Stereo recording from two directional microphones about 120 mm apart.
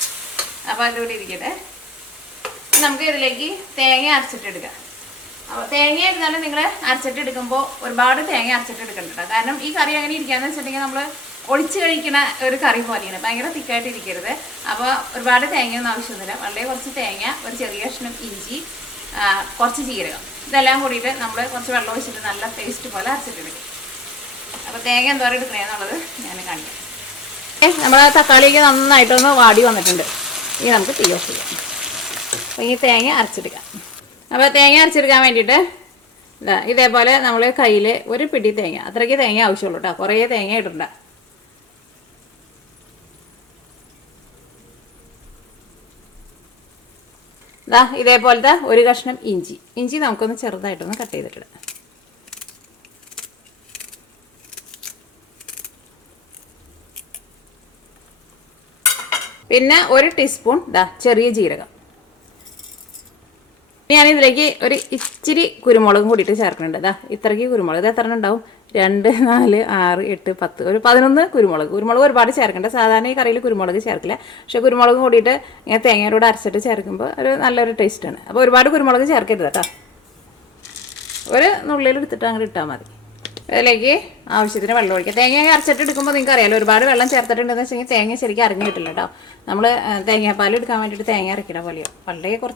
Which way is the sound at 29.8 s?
Centre (ahead or behind).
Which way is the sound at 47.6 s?
35° left (ahead or behind).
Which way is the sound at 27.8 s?
40° left (ahead or behind).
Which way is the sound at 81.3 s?
35° left (ahead or behind).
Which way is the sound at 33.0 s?
40° left (ahead or behind).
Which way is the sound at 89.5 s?
35° left (ahead or behind).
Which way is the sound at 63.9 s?
40° left (ahead or behind).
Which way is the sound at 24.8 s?
Centre (ahead or behind).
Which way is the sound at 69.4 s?
40° left (ahead or behind).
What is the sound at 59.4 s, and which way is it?
A woman's voice, 35° left (ahead or behind).